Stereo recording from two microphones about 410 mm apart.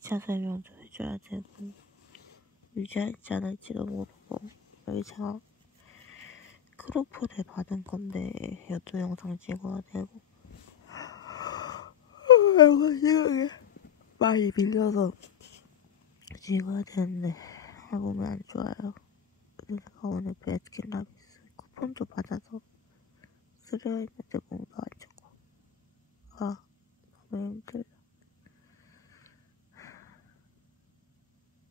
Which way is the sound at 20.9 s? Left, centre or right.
Centre.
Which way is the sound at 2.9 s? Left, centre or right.
Centre.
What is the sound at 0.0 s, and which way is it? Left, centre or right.
Speech, centre.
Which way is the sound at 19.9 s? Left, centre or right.
Left.